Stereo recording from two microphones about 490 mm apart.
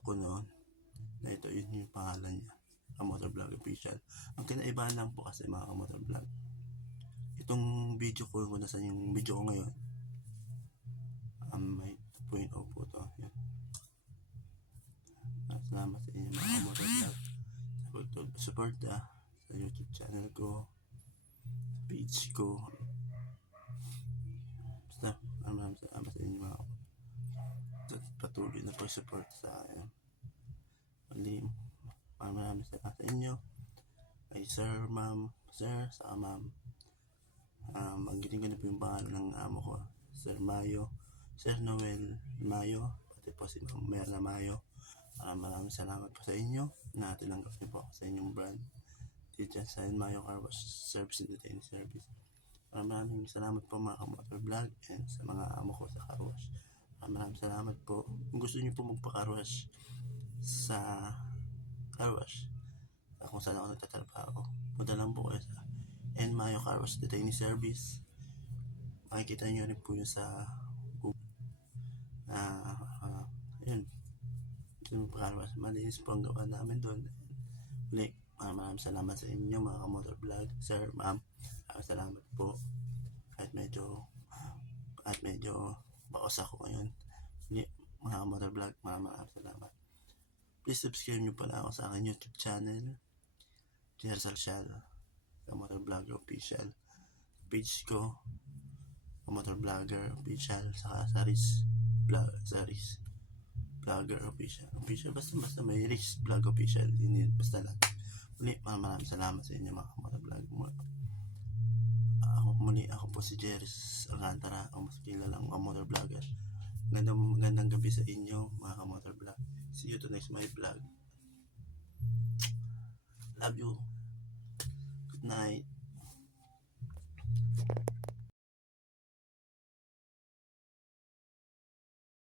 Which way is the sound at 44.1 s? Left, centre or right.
Right.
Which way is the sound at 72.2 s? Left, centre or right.
Right.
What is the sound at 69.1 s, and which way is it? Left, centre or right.
Speech, right.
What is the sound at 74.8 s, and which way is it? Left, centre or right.
Speech, right.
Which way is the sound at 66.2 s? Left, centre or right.
Right.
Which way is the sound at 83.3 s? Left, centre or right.
Right.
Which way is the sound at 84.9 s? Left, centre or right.
Right.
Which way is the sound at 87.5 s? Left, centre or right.
Right.